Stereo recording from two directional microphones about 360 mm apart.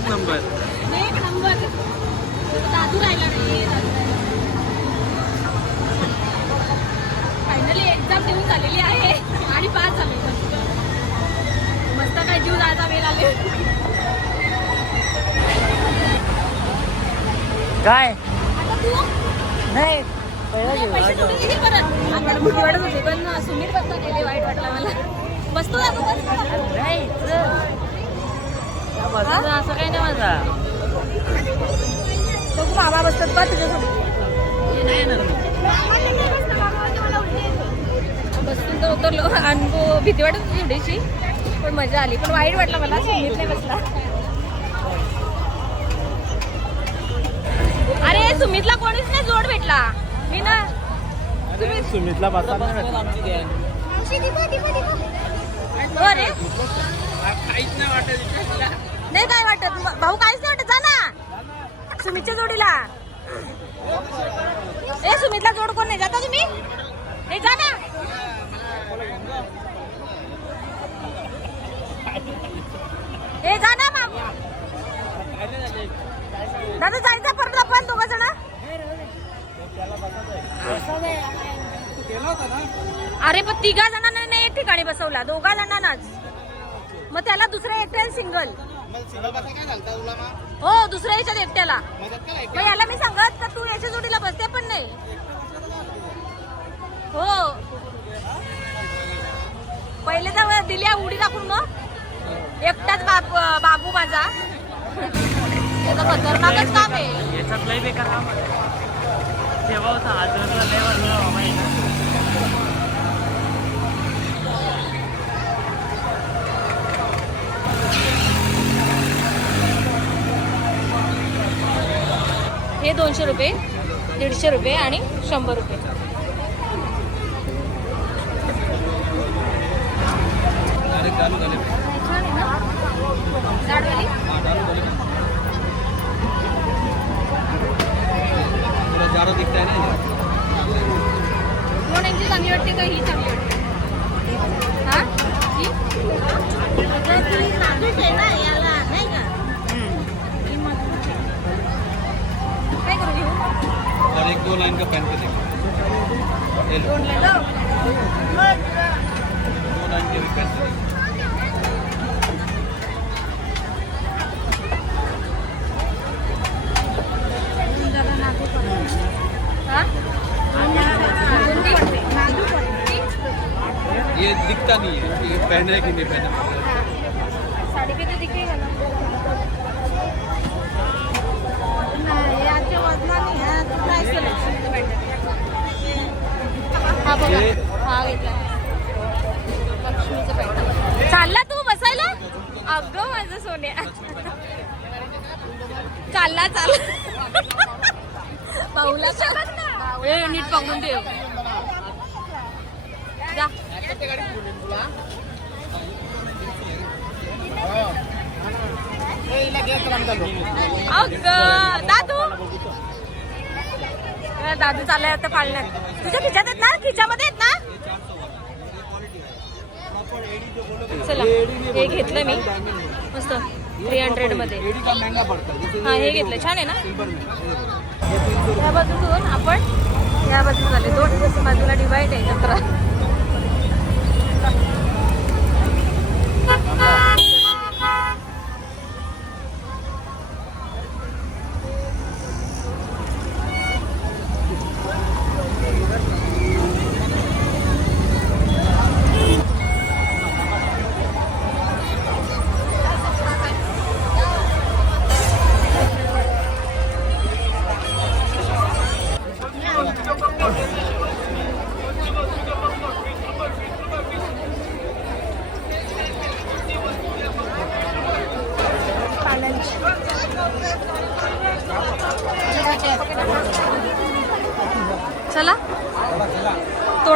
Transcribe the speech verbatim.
Number एक number दादू राहिला नाही. फायनली एक्झाम देऊन झालेली आहे आणि पास झाले. मस्त काय जीव जायचा वेळ आले. काय नाही वाटत होते पण सुमित बसता गेले. वाईट वाटला मला. बसतो असं काही नाही माझा. बघू बाबा बसतात का तुझ्यासोबत. बसून तर उतरलो आणि भीती वाटत होती थोडीशी पण मजा आली. पण वाईट वाटलं मला सुमित नाही बसला. अरे सुमितला कोणीच नाही जोड भेटला. मी ना सुमितला बसला अरे काहीच नाही वाटत. नाही काय वाटत भाऊ. काहीच नाही वाटत. जा ना सुमितच्या जोडीला. ए सुमितला जोड कोण नाही. जाता तुम्ही. नाही जा ना. ए जा ना मग. दादा जायचं परत आपण दोघं जण. अरे पण तिघा जणांना नाही एक ठिकाणी बसवला. दोघा जणांनाच. मग त्याला दुसऱ्या एकट्याला सिंगल. हो दुसऱ्या याच्यात एकट्याला. मग याला मी सांगत का तू याच्या जोडीला बसते पण नाही. हो पहिले तर दिल्या उडी टाकून मग एकटाच बाप बाबू माझा. खतरनाकच काम आहे. याच्यात लय बेकार काम ठेवा होता. हे दोनशे रुपये दीडशे रुपये आणि शंभर रुपये. जाडो दिखताय ना. कोण यांची चांगली वाटते का ही चांगली वाटते. हा ही याला नाही का. काय करू घेऊ. और एक दो लाइन का पेन पे देखो. दोन लाइन दो लाइन के पेन पे देखो. ये दिखता नहीं है ये पहने कि नहीं पहने. साड़ी पे तो दिखेगा ना. नहीं याच्या वजनाने है तो प्राइस सिलेक्शन भेटते. हा बघा हा घेतला लक्ष्मीचं पॅटर्न. चालला तू बसायला. अगं माझं सोन्या. चालला चाल पाऊला ए नीट पकडून दे. जा दादू दादू चाललाय आता पाळण्यात. तुझ्या खिच्यात आहेत ना. खिच्यामध्ये आहेत ना. चला हे घेतलं मी मस्त थ्री हंड्रेड मध्ये. हा हे घेतलं छान आहे ना. या बाजूतून आपण या बाजूला झाले दोन बाजूला डिवाइड आहे जत्रा. चला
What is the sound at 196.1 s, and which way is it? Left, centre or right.
Speech, centre.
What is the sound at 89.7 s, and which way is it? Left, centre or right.
Speech, centre.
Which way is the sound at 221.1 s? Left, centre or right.
Centre.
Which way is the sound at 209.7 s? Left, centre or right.
Centre.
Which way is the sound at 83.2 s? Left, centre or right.
Centre.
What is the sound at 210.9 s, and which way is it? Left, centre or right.
Speech, centre.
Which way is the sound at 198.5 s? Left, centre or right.
Centre.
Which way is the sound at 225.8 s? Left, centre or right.
Centre.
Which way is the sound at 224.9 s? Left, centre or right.
Centre.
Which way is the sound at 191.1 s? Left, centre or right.
Centre.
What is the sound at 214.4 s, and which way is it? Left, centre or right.
Speech, centre.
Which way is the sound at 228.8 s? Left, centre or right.
Centre.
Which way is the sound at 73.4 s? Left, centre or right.
Centre.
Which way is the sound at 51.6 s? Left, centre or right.
Centre.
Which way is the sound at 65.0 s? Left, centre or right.
Centre.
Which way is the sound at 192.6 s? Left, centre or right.
Centre.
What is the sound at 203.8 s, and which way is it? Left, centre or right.
Vehicle, left.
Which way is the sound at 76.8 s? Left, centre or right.
Centre.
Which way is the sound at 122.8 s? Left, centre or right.
Centre.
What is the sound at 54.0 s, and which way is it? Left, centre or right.
Speech, left.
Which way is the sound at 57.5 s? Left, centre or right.
Left.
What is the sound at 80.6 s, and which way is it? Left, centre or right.
Vehicle, centre.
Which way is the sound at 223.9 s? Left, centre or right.
Centre.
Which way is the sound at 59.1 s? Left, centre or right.
Centre.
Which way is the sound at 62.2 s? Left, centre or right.
Centre.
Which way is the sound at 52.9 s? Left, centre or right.
Centre.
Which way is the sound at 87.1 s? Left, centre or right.
Centre.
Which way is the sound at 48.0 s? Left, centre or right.
Centre.